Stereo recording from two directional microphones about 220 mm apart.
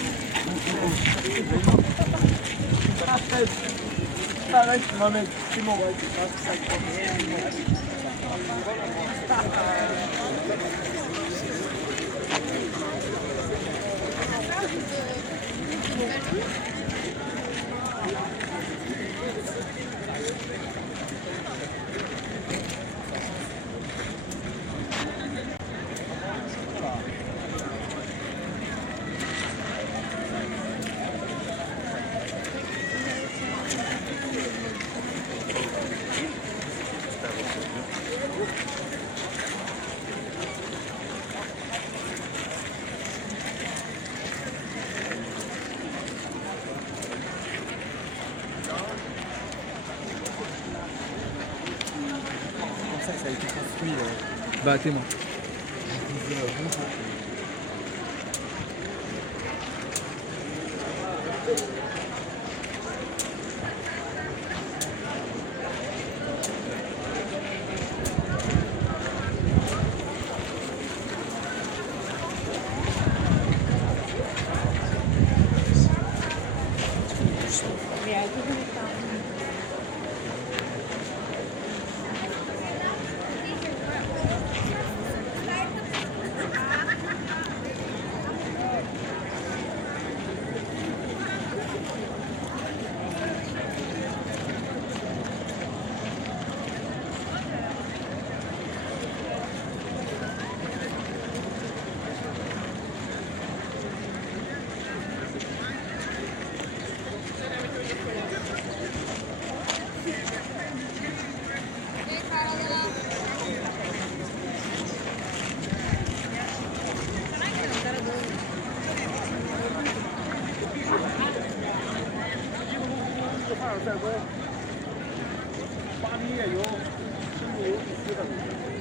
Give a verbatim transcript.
Ça a été construit. Euh... Bah, témoin.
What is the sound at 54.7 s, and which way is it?
Speech, 55° right (ahead or behind).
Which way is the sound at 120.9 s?
45° left (ahead or behind).